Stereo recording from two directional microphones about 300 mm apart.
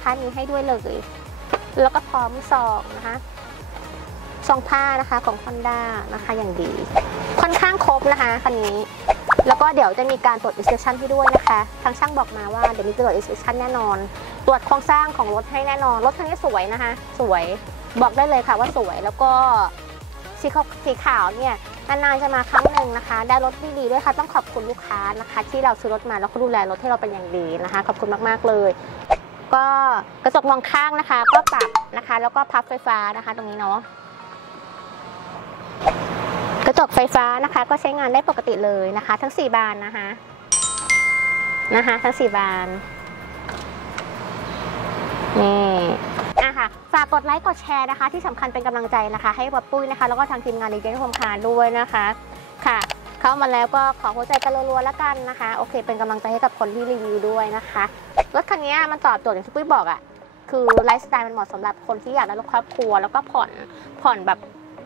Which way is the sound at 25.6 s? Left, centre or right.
Centre.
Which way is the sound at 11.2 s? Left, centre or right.
Centre.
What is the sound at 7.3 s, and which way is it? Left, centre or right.
Speech, centre.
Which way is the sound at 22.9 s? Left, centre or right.
Centre.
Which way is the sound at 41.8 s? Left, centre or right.
Centre.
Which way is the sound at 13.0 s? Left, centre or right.
Centre.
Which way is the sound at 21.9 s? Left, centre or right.
Centre.